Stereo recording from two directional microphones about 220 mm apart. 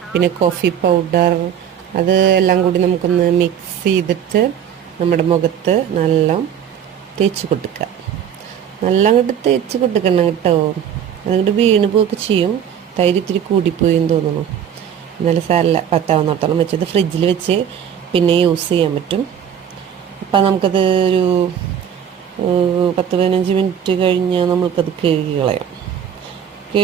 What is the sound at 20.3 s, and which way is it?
Speech, 25° right (ahead or behind).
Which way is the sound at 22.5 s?
25° right (ahead or behind).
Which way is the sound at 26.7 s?
25° right (ahead or behind).